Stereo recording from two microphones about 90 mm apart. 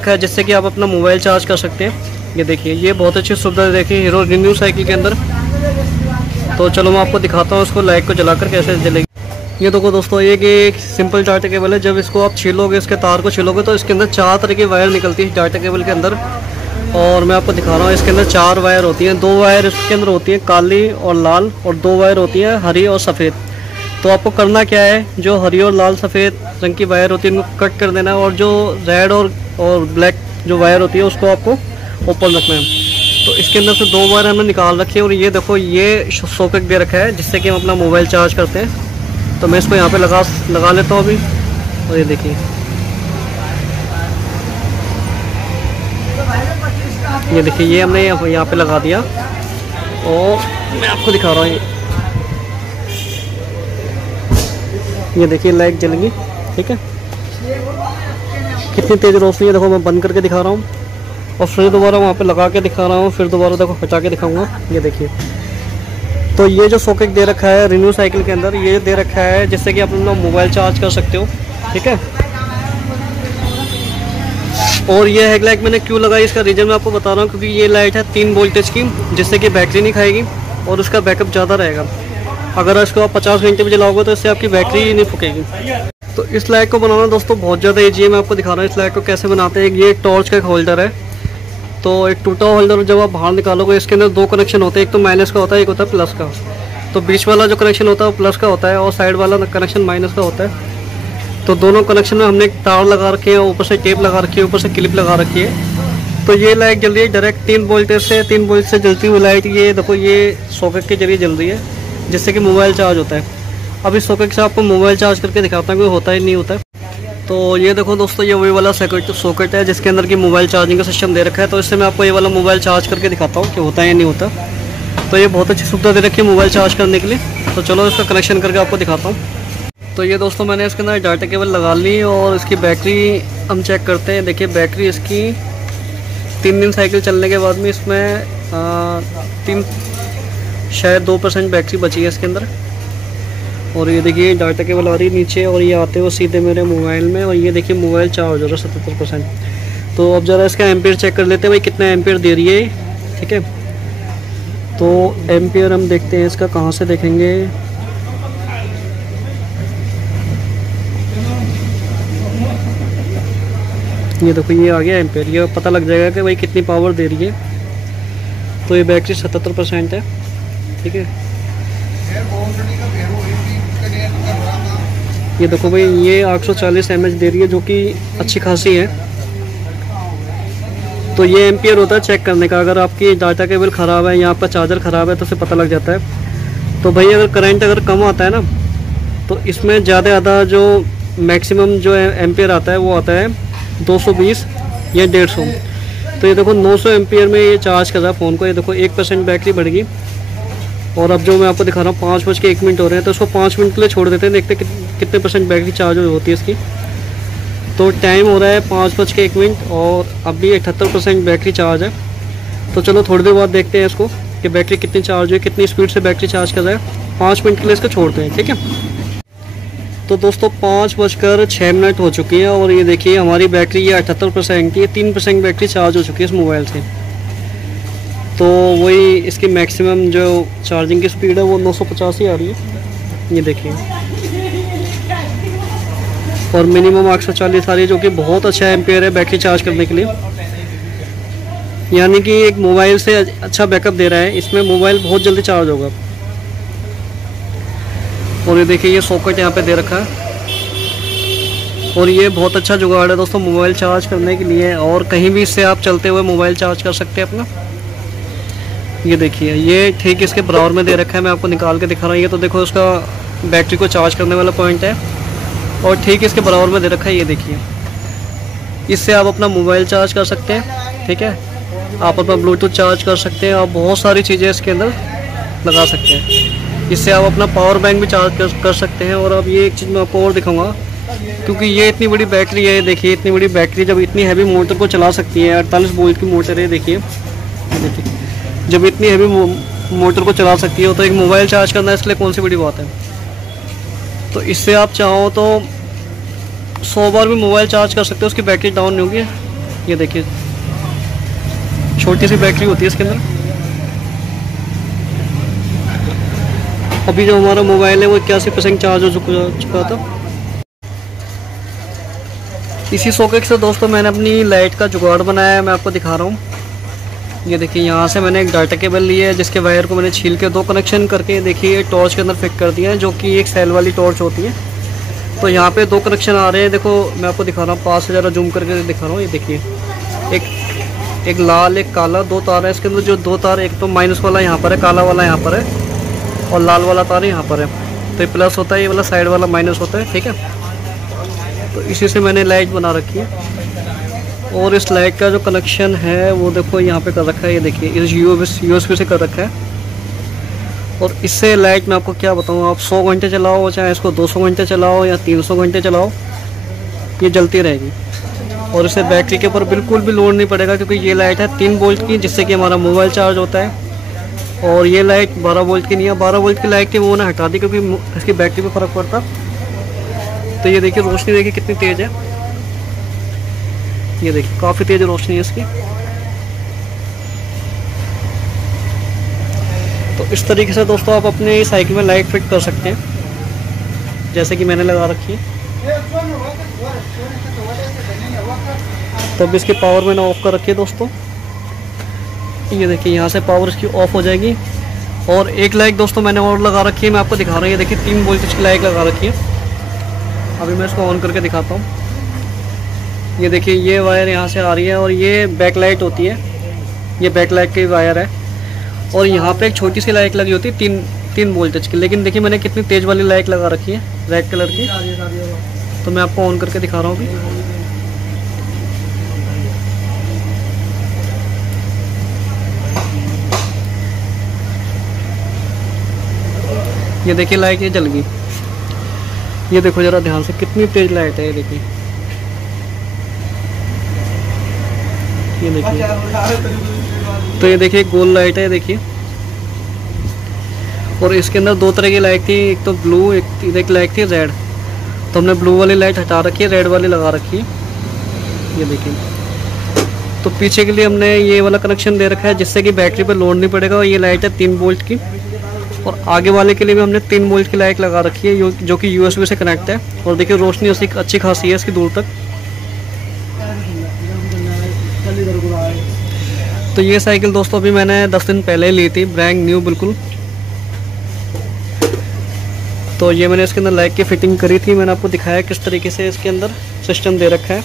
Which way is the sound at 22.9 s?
Centre (ahead or behind).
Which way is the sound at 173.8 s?
Centre (ahead or behind).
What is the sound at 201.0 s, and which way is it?
Speech, 5° left (ahead or behind).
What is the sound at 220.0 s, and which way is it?
Speech, 5° left (ahead or behind).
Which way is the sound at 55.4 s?
40° left (ahead or behind).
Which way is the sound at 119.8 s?
10° left (ahead or behind).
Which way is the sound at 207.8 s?
Centre (ahead or behind).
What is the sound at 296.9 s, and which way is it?
Speech, 10° right (ahead or behind).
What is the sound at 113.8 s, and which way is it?
A man's voice, 20° right (ahead or behind).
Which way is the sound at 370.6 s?
Centre (ahead or behind).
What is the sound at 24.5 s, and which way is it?
Speech, 15° right (ahead or behind).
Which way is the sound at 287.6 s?
Centre (ahead or behind).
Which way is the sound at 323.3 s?
10° left (ahead or behind).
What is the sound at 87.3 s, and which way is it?
Speech, 15° left (ahead or behind).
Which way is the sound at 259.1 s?
Centre (ahead or behind).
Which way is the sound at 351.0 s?
5° right (ahead or behind).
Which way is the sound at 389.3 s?
30° right (ahead or behind).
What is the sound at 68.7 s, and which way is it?
Speech, 25° left (ahead or behind).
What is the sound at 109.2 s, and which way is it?
Speech, 15° right (ahead or behind).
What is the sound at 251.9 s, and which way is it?
Speech, centre (ahead or behind).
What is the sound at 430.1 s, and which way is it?
Speech, 10° right (ahead or behind).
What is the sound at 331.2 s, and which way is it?
Speech, 10° right (ahead or behind).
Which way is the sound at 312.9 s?
5° right (ahead or behind).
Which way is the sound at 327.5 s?
15° right (ahead or behind).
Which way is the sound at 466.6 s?
5° right (ahead or behind).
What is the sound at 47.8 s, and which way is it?
Speech, 10° right (ahead or behind).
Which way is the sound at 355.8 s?
5° right (ahead or behind).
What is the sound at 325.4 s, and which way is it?
Speech, 5° right (ahead or behind).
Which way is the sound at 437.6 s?
5° left (ahead or behind).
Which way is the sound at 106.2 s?
15° left (ahead or behind).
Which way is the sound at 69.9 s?
Centre (ahead or behind).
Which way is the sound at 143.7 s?
5° left (ahead or behind).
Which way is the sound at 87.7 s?
5° left (ahead or behind).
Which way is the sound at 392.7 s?
5° right (ahead or behind).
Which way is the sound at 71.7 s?
10° left (ahead or behind).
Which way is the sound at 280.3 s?
5° right (ahead or behind).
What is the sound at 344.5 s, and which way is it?
Speech, centre (ahead or behind).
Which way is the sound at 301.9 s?
5° left (ahead or behind).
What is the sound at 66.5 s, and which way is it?
Speech, 40° left (ahead or behind).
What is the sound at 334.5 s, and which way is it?
Speech, 5° right (ahead or behind).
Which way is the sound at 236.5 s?
5° left (ahead or behind).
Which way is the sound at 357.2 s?
15° right (ahead or behind).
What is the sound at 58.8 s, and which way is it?
Speech, 40° left (ahead or behind).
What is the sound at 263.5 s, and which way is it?
A man's voice, centre (ahead or behind).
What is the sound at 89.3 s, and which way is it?
Speech, 10° left (ahead or behind).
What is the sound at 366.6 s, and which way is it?
Speech, 5° right (ahead or behind).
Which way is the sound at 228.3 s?
5° left (ahead or behind).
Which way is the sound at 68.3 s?
5° left (ahead or behind).